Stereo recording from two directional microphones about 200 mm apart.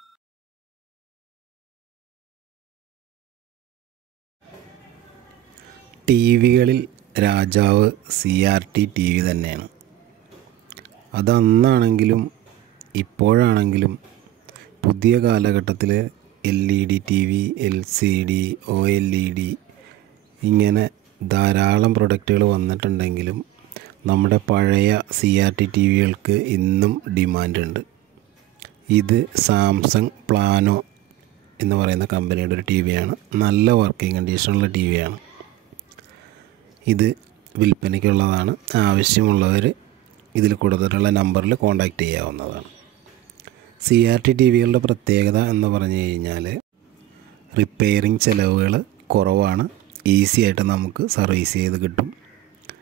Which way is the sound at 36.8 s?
55° right (ahead or behind).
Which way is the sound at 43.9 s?
55° right (ahead or behind).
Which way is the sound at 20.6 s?
55° right (ahead or behind).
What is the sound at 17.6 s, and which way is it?
Speech, 55° right (ahead or behind).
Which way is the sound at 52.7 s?
55° right (ahead or behind).